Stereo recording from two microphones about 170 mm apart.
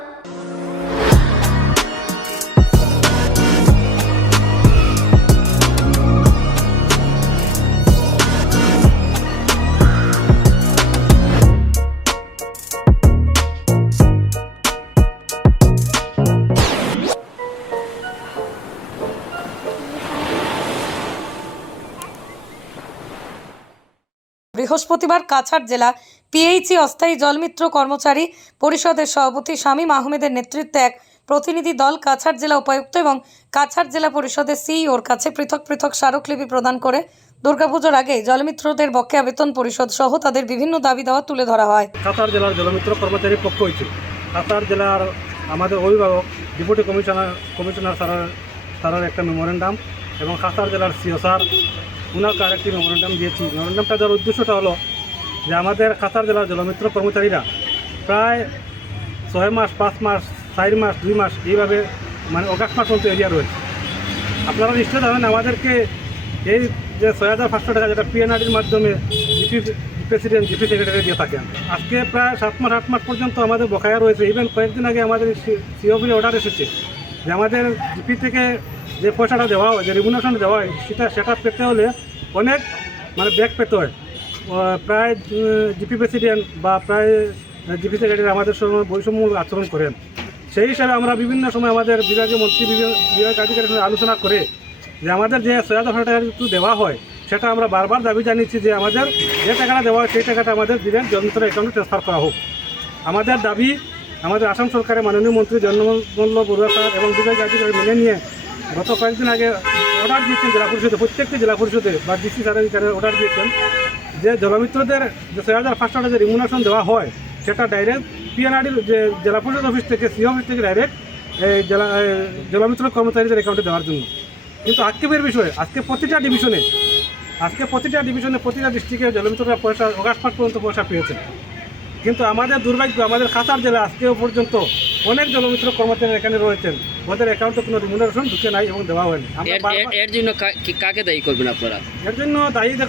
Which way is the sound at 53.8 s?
10° right (ahead or behind).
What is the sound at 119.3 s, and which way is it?
Speech, 15° right (ahead or behind).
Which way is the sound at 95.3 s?
15° right (ahead or behind).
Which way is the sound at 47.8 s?
10° right (ahead or behind).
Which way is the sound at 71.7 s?
15° right (ahead or behind).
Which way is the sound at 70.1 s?
20° right (ahead or behind).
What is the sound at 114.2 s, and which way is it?
Speech, 10° right (ahead or behind).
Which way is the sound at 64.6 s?
10° right (ahead or behind).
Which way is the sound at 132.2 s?
15° right (ahead or behind).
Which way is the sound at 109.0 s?
15° right (ahead or behind).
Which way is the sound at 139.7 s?
50° right (ahead or behind).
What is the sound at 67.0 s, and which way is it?
Speech, 15° right (ahead or behind).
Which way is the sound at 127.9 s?
15° right (ahead or behind).